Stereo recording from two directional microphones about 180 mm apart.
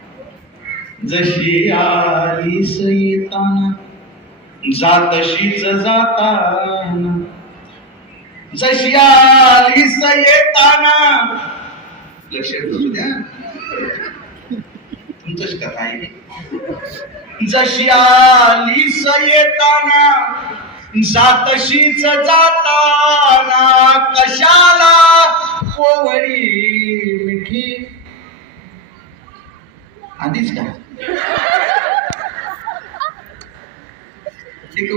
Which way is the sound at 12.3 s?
50° left (ahead or behind).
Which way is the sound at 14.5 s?
50° right (ahead or behind).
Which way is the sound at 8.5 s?
30° left (ahead or behind).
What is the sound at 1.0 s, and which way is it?
Mantra, 30° left (ahead or behind).